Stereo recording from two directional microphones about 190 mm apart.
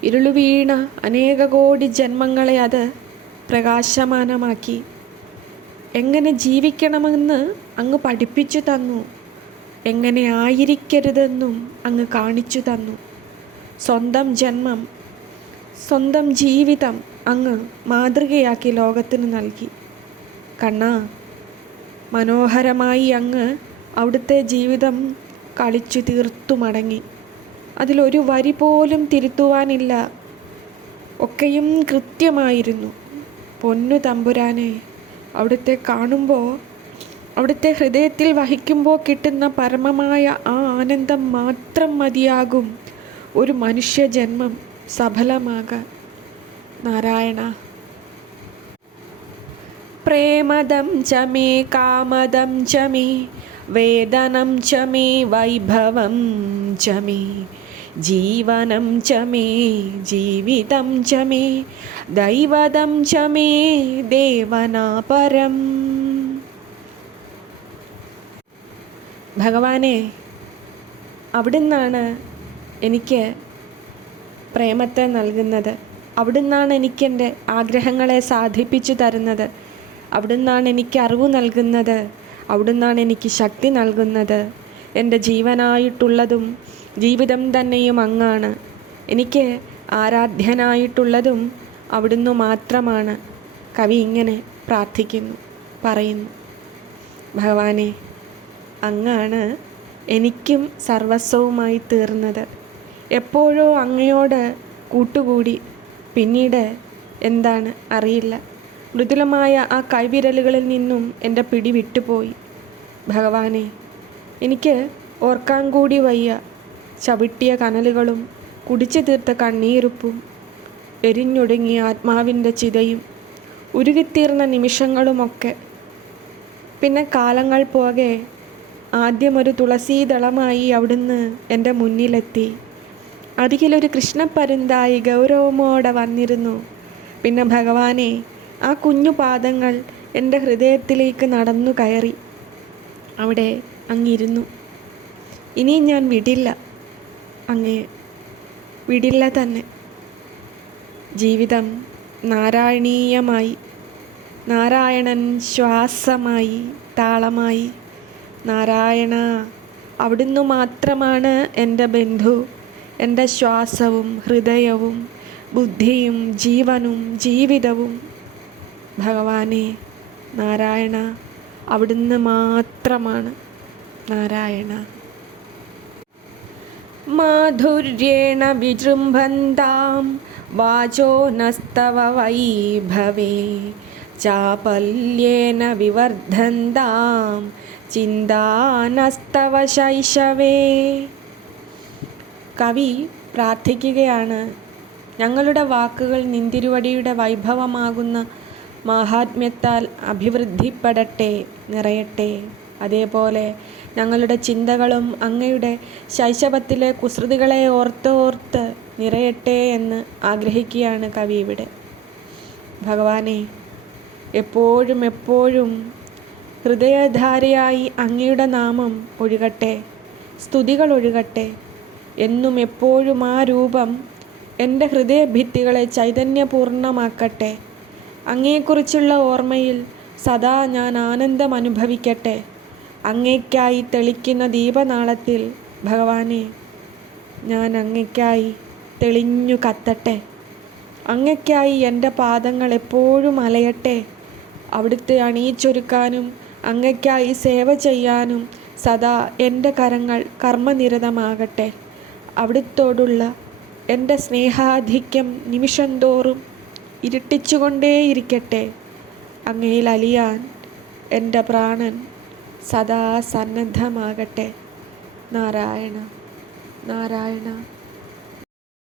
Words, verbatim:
ഇരുളു വീണ അനേക കോടി ജന്മങ്ങളെ അത് പ്രകാശമാനമാക്കി. എങ്ങനെ ജീവിക്കണമെന്ന് അങ്ങ് പഠിപ്പിച്ചു തന്നു. എങ്ങനെ ആയിരിക്കരുതെന്നും അങ്ങ് കാണിച്ചു തന്നു. സ്വന്തം ജന്മം, സ്വന്തം ജീവിതം അങ്ങ് മാതൃകയാക്കി ലോകത്തിന് നൽകി. കണ്ണാ, മനോഹരമായി അങ്ങ് അവിടുത്തെ ജീവിതം കളിച്ചു തീർത്തു മടങ്ങി. അതിലൊരു വരി പോലും തിരുത്തുവാനില്ല. ഒക്കെയും കൃത്യമായിരുന്നു. പൊന്നു തമ്പുരാനെ, അവിടുത്തെ കാണുമ്പോൾ, അവിടുത്തെ ഹൃദയത്തിൽ വഹിക്കുമ്പോൾ കിട്ടുന്ന പരമമായ ആ ആനന്ദം മാത്രം മതിയാകും ഒരു മനുഷ്യജന്മം സഫലമാകാൻ. നാരായണ. പ്രേമദം ച മേ കാമദം ച മേ വേദനം ച മേ വൈഭവം ച മേ ജീവനം ച മേ ജീവിതം ച മേ ദൈവതം ച മേ ദേവനാപരം. ഭഗവാനെ, അവിടുന്നാണ് എനിക്ക് പ്രേമത്തെ നൽകുന്നത്. അവിടുന്നാണ് എനിക്കെൻ്റെ ആഗ്രഹങ്ങളെ സാധിപ്പിച്ചു തരുന്നത്. അവിടുന്നാണ് എനിക്ക് അറിവ് നൽകുന്നത്. അവിടുന്നാണ് എനിക്ക് ശക്തി നൽകുന്നത്. എൻ്റെ ജീവനായിട്ടുള്ളതും ജീവിതം തന്നെയും അങ്ങാണ്. എനിക്ക് ആരാധ്യനായിട്ടുള്ളതും അവിടുന്ന് മാത്രമാണ്. കവി ഇങ്ങനെ പ്രാർത്ഥിക്കുന്നു, പറയുന്നു. ഭഗവാനെ, അങ്ങാണ് എനിക്കും സർവസ്വവുമായി തീർന്നത്. എപ്പോഴോ അങ്ങയോട് കൂട്ടുകൂടി, പിന്നീട് എന്താണ് അറിയില്ല. മൃദുലമായ ആ കൈവിരലുകളിൽ നിന്നും എൻ്റെ പിടി വിട്ടുപോയി. ഭഗവാനെ, എനിക്ക് ഓർക്കാൻ കൂടി വയ്യ. ചവിട്ടിയ കനലുകളും കുടിച്ചു തീർത്ത കണ്ണീരുപ്പും എരിഞ്ഞൊടുങ്ങിയ ആത്മാവിൻ്റെ ചിതയും ഉരുകിത്തീർന്ന നിമിഷങ്ങളുമൊക്കെ. പിന്നെ കാലങ്ങൾ പോകെ ആദ്യമൊരു തുളസീദളമായി അവിടുന്ന് എൻ്റെ മുന്നിലെത്തി. അരികിലൊരു കൃഷ്ണപ്പരുന്തായി ഗൗരവമോടെ വന്നിരുന്നു. പിന്നെ ഭഗവാനെ, ആ കുഞ്ഞു പാദങ്ങൾ എൻ്റെ ഹൃദയത്തിലേക്ക് നടന്നു കയറി അവിടെ അങ്ങിരുന്നു. ഇനി ഞാൻ വിടില്ല അങ്ങേ, വിടില്ല തന്നെ. ജീവിതം നാരായണീയമായി, നാരായണൻ ശ്വാസമായി, താളമായി. നാരായണ, അവിടുന്ന് മാത്രമാണ് എൻ്റെ ബന്ധു. എൻ്റെ ശ്വാസവും ഹൃദയവും ബുദ്ധിയും ജീവനും ജീവിതവും. ഭഗവാനെ, നാരായണ, അവിടുന്ന് മാത്രമാണ്. നാരായണ. മാധുര്യേണ വിജൃംഭന്താം വാചോ നസ്തവ വൈഭവേ ചാപല്യേന വിവർദ്ധന്താം ചിന്താനസ്തവ ശൈശവേ. കവി പ്രാർത്ഥിക്കുകയാണ്, ഞങ്ങളുടെ വാക്കുകൾ നിന്തിരുവടിയുടെ വൈഭവമാകുന്ന മാഹാത്മ്യത്താൽ അഭിവൃദ്ധിപ്പെടട്ടെ, നിറയട്ടെ. അതേപോലെ ഞങ്ങളുടെ ചിന്തകളും അങ്ങയുടെ ശൈശവത്തിലെ കുസൃതികളെ ഓർത്തോർത്ത് നിറയട്ടെ എന്ന് ആഗ്രഹിക്കുകയാണ് കവി ഇവിടെ. ഭഗവാനെ, എപ്പോഴും എപ്പോഴും ഹൃദയധാരയായി അങ്ങയുടെ നാമം ഒഴുകട്ടെ, സ്തുതികൾ ഒഴുകട്ടെ. എന്നും എപ്പോഴും ആ രൂപം എൻ്റെ ഹൃദയഭിത്തികളെ ചൈതന്യപൂർണ്ണമാക്കട്ടെ. അങ്ങയെക്കുറിച്ചുള്ള ഓർമ്മയിൽ സദാ ഞാൻ ആനന്ദം അനുഭവിക്കട്ടെ. അങ്ങയ്ക്കായി തെളിക്കുന്ന ദീപനാളത്തിൽ ഭഗവാനെ, ഞാൻ അങ്ങയ്ക്കായി തെളിഞ്ഞു കത്തട്ടെ. അങ്ങയ്ക്കായി എൻ്റെ പാദങ്ങൾ എപ്പോഴും അലയട്ടെ. അവിടുത്തെ അണിയിച്ചൊരുക്കാനും അങ്ങയ്ക്കായി സേവ ചെയ്യാനും സദാ എൻ്റെ കരങ്ങൾ കർമ്മനിരതമാകട്ടെ. അവിടുത്തോടുള്ള എൻ്റെ സ്നേഹാധിക്യം നിമിഷം തോറും ഇരുട്ടിച്ചുകൊണ്ടേയിരിക്കട്ടെ. അങ്ങയിൽ അലിയാൻ എൻ്റെ പ്രാണൻ സദാ സന്നദ്ധമാകട്ടെ. നാരായണ, നാരായണ.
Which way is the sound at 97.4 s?
45° right (ahead or behind).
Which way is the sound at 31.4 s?
50° right (ahead or behind).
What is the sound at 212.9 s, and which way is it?
A woman's voice, 35° right (ahead or behind).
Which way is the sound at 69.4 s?
45° right (ahead or behind).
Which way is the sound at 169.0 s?
40° right (ahead or behind).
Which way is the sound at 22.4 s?
45° right (ahead or behind).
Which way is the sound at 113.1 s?
40° right (ahead or behind).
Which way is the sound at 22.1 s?
45° right (ahead or behind).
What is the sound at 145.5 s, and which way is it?
A woman's voice, 45° right (ahead or behind).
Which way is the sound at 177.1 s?
45° right (ahead or behind).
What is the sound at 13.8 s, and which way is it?
A woman's voice, 45° right (ahead or behind).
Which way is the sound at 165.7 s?
50° right (ahead or behind).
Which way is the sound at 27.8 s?
45° right (ahead or behind).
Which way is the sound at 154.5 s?
45° right (ahead or behind).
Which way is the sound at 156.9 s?
50° right (ahead or behind).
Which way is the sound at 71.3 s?
45° right (ahead or behind).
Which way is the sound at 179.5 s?
45° right (ahead or behind).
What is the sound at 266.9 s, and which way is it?
A woman's voice, 25° right (ahead or behind).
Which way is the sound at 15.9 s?
45° right (ahead or behind).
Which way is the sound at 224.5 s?
35° right (ahead or behind).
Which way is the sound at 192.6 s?
35° right (ahead or behind).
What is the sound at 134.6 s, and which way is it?
A woman's voice, 45° right (ahead or behind).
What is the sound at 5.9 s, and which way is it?
A woman's voice, 45° right (ahead or behind).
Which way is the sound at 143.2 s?
45° right (ahead or behind).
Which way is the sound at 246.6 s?
40° right (ahead or behind).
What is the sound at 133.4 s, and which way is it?
A woman's voice, 45° right (ahead or behind).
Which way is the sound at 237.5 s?
35° right (ahead or behind).